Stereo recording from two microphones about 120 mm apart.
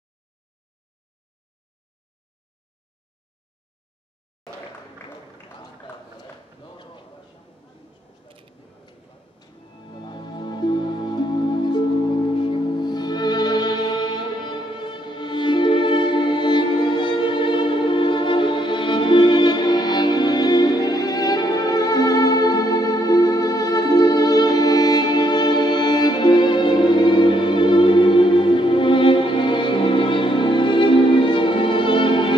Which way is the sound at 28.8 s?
45° left (ahead or behind).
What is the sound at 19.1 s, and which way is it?
Violin, 40° left (ahead or behind).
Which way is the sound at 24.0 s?
30° left (ahead or behind).